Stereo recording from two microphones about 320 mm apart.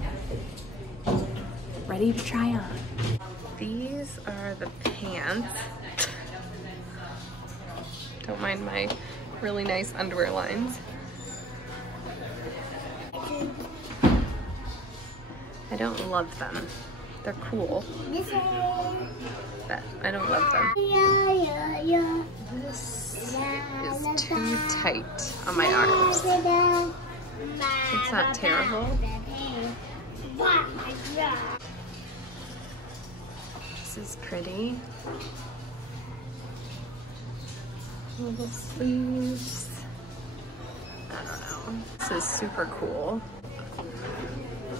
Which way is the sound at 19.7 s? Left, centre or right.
Centre.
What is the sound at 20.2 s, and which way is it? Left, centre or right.
Speech, left.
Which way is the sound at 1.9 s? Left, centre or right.
Centre.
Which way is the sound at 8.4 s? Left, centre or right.
Centre.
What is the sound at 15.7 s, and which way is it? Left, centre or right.
A woman's voice, centre.